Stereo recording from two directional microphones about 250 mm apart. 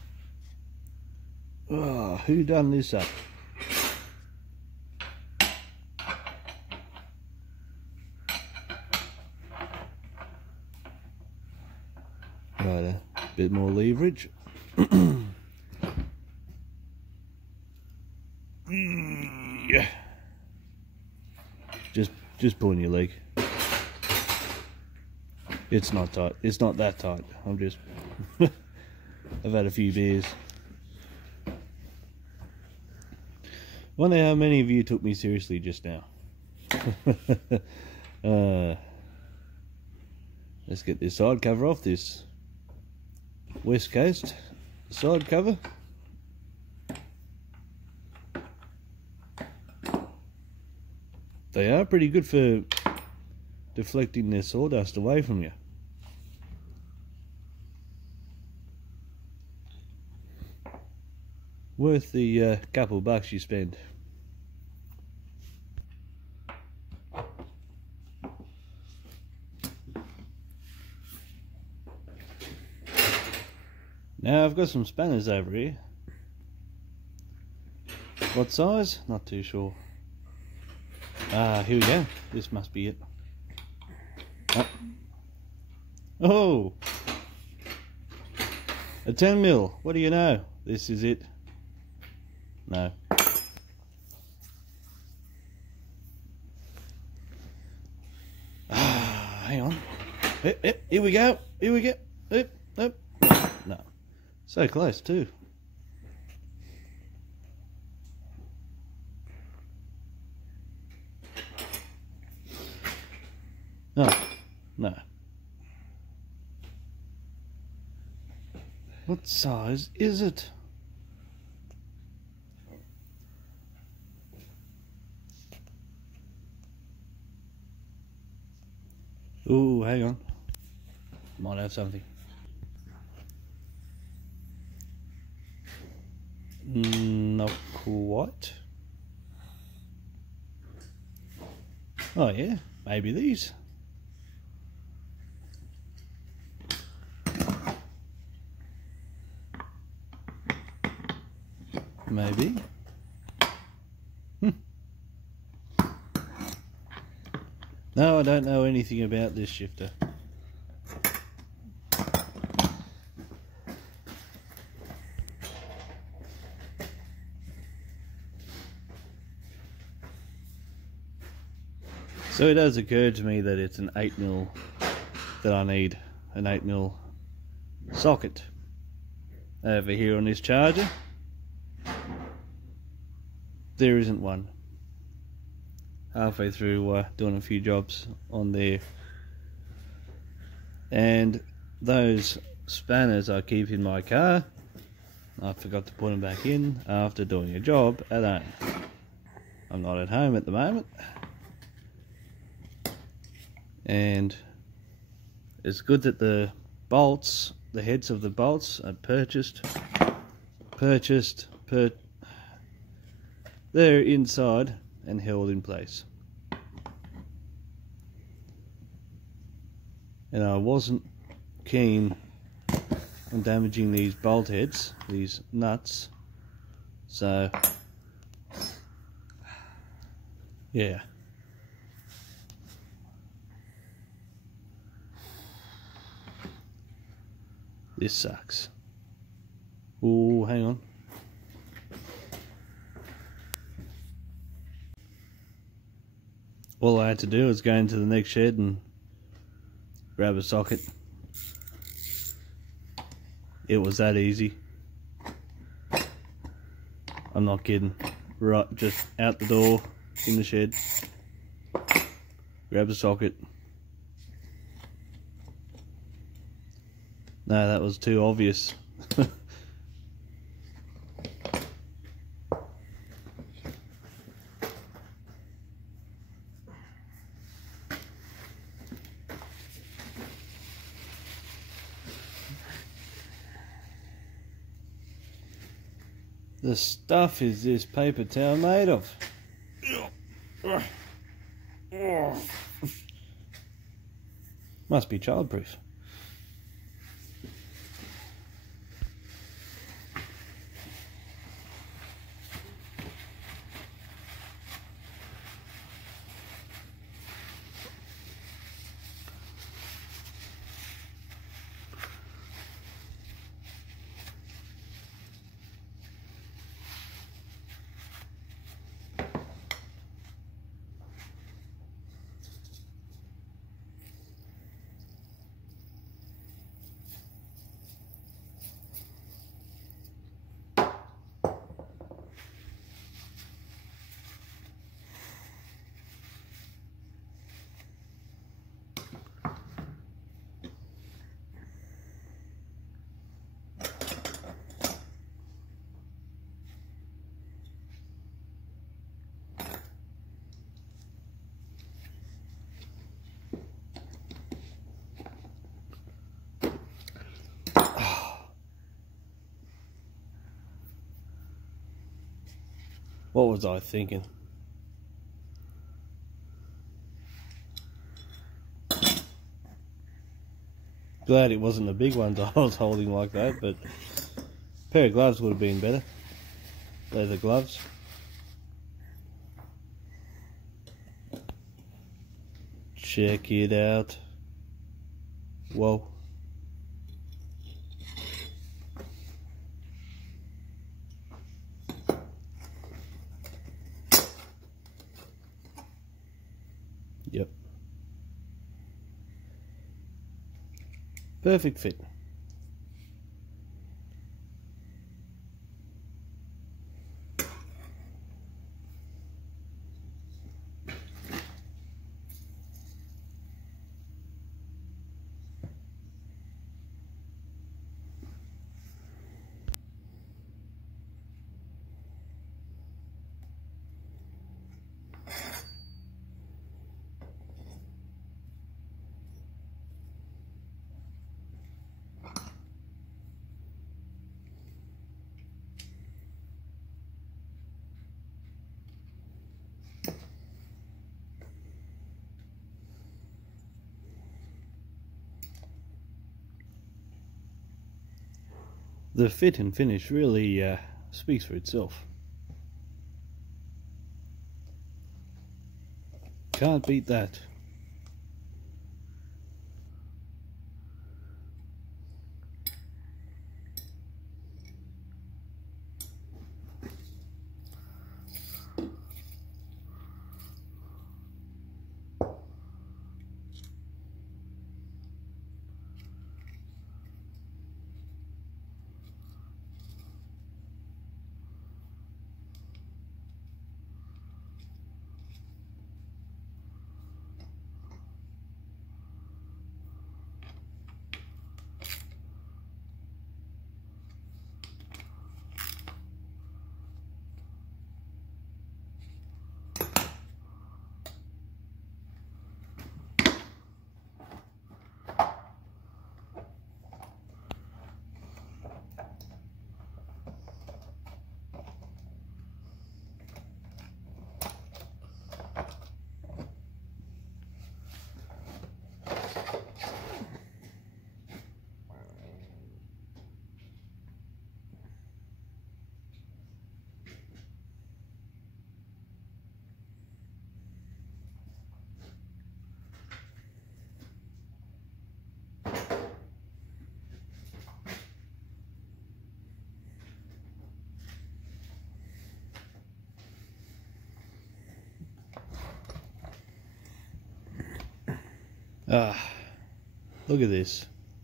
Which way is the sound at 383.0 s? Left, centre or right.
Right.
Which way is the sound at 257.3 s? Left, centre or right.
Right.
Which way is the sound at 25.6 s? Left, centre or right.
Right.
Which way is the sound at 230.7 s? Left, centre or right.
Right.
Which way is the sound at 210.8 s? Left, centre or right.
Right.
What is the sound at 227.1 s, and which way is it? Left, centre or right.
Speech, right.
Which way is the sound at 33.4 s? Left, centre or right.
Right.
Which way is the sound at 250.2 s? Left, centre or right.
Right.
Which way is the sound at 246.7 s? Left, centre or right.
Right.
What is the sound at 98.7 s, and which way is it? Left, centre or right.
Sigh, right.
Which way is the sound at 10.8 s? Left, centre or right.
Centre.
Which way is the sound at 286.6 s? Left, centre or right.
Right.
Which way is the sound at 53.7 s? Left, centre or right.
Right.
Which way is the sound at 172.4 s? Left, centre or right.
Right.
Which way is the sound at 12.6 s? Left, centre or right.
Right.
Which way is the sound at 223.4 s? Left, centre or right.
Right.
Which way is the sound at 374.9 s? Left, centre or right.
Right.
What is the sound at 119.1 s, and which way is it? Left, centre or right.
Speech, right.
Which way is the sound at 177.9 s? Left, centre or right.
Right.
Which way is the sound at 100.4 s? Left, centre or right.
Right.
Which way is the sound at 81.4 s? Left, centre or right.
Right.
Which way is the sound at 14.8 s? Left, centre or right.
Centre.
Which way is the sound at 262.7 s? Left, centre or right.
Right.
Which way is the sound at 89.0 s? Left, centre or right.
Right.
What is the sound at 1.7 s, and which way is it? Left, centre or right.
Speech, right.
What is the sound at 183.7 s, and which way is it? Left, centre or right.
Speech, right.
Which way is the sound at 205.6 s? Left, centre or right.
Right.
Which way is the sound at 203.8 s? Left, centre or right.
Right.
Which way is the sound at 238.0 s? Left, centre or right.
Right.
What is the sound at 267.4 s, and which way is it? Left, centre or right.
Speech, right.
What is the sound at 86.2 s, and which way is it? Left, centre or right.
Speech, right.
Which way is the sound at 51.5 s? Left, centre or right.
Right.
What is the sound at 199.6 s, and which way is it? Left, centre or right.
Speech, right.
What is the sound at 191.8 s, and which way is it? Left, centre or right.
Speech, right.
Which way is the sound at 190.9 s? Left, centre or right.
Right.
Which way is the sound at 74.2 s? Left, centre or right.
Right.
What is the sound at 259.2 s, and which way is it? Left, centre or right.
Speech, right.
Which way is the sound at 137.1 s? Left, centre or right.
Right.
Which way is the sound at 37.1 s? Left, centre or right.
Right.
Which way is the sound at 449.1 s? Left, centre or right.
Right.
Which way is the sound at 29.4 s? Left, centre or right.
Right.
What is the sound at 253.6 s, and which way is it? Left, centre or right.
Speech, right.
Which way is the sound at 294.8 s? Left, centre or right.
Right.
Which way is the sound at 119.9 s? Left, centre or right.
Right.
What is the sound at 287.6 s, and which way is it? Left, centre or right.
Speech, right.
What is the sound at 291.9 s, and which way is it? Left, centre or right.
Speech, right.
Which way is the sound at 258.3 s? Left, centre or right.
Right.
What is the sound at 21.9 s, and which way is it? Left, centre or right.
Speech, right.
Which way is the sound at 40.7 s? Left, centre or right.
Right.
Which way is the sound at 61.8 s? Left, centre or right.
Right.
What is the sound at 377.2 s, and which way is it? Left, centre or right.
Speech, right.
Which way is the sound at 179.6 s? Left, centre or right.
Right.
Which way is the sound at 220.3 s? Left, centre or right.
Right.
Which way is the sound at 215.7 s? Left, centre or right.
Right.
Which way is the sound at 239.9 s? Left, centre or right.
Right.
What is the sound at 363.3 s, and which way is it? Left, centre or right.
Speech, right.